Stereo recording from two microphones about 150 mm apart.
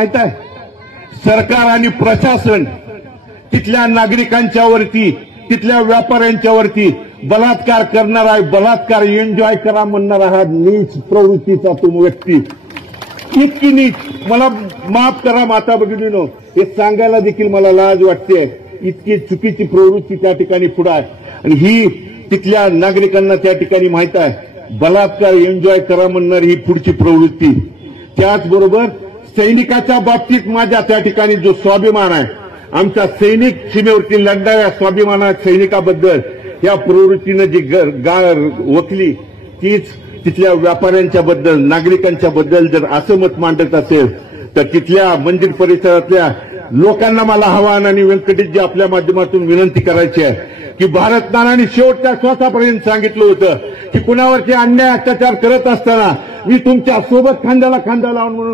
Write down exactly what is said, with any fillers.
सरकार आणि प्रशासन तिथल्या नागरिकांच्या वरती तिथल्या व्यापाऱ्यांच्या वरती बलात्कार करणार आहे, बलात्कार एन्जॉय करा म्हणणारा हा नीच प्रवृत्तीचा तो व्यक्ती, इतकी नीच. मला माफ करा माता भगिनीनो, हे सांगायला देखील मला लाज वाटते. इतकी चुकीची प्रवृत्ती त्या ठिकाणी पुढे आहे आणि ही तिथल्या नागरिकांना त्या ठिकाणी माहित आहे. बलात्कार एन्जॉय करा म्हणणारी ही पुढची प्रवृत्ती. त्याचबरोबर सैनिकाच्या बाबतीत माझ्या त्या ठिकाणी जो स्वाभिमान आहे, आमचा सैनिक सीमेवरती लढणाऱ्या स्वाभिमाना सैनिकाबद्दल या प्रवृत्तीनं जी गाळ ओकली तीच तिथल्या व्यापाऱ्यांच्या बद्दल नागरिकांच्या बद्दल जर असं मत मांडत असेल तर तिथल्या मंदिर परिसरातल्या लोकांना मला आवाहन आणि व्यंकटेशजी आपल्या माध्यमातून विनंती करायची आहे की भारत नानांनी शेवटच्या श्वासापर्यंत सांगितलं होतं की कुणावरचे अन्याय अत्याचार करत असताना मी तुमच्या सोबत खांद्याला खांदा लावून म्हणून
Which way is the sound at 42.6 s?
45° right (ahead or behind).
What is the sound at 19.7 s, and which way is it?
A man's voice, 30° right (ahead or behind).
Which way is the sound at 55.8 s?
25° right (ahead or behind).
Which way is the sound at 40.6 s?
35° right (ahead or behind).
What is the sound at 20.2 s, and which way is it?
A man's voice, 45° right (ahead or behind).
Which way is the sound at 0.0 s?
45° right (ahead or behind).